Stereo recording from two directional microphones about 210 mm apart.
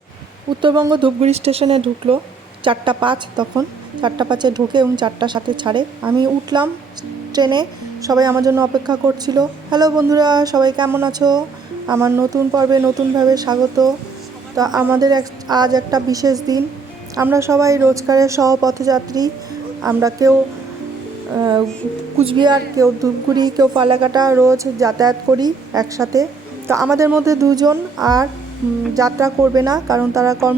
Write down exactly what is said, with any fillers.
উত্তরবঙ্গ ধূপগুড়ি স্টেশনে ঢুকলো চারটা পাঁচ, তখন চারটা পাঁচে ঢুকে এবং চারটা সাথে ছাড়ে। আমি উঠলাম ট্রেনে, সবাই আমার জন্য অপেক্ষা করছিল। হ্যালো বন্ধুরা, সবাই কেমন আছো? আমার নতুন পর্বে নতুনভাবে স্বাগত। তো আমাদের এক আজ একটা বিশেষ দিন। আমরা সবাই রোজকারের সহপথযাত্রী। আমরা কেউ কুচবিহার, কেউ ধূপগুড়ি, কেউ ফালাকাটা রোজ যাতায়াত করি একসাথে। তো আমাদের মধ্যে দুজন আর যাত্রা করবে না, কারণ তারা কর্ম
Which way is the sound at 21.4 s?
20° right (ahead or behind).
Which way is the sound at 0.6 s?
20° right (ahead or behind).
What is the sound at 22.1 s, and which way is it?
A woman's voice, 25° right (ahead or behind).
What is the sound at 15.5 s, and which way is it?
A woman's voice, 20° right (ahead or behind).